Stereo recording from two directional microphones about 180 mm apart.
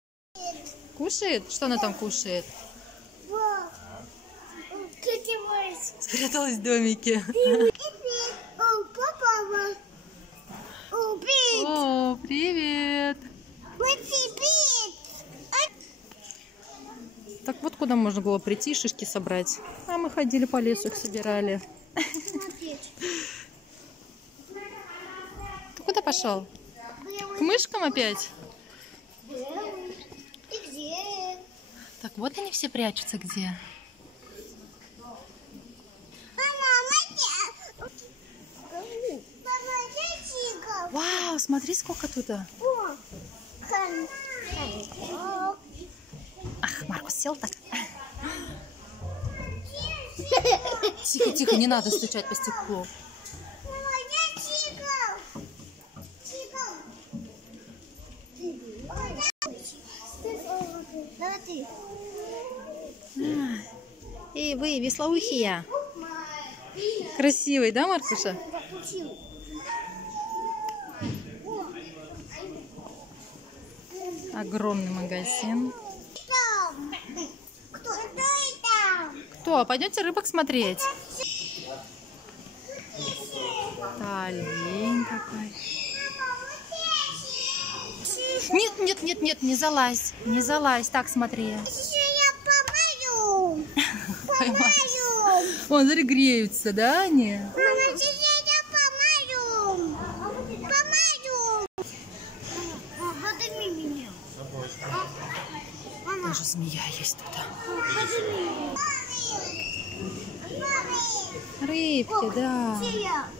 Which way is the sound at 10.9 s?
25° right (ahead or behind).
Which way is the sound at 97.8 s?
65° right (ahead or behind).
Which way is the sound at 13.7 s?
40° right (ahead or behind).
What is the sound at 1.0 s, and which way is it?
Speech, centre (ahead or behind).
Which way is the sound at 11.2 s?
45° right (ahead or behind).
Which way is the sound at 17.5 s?
Centre (ahead or behind).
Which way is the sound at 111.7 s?
5° left (ahead or behind).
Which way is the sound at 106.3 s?
15° left (ahead or behind).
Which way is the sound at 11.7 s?
5° left (ahead or behind).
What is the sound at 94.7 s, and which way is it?
A child's voice, 60° right (ahead or behind).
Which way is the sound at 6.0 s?
5° left (ahead or behind).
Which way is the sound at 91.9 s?
60° right (ahead or behind).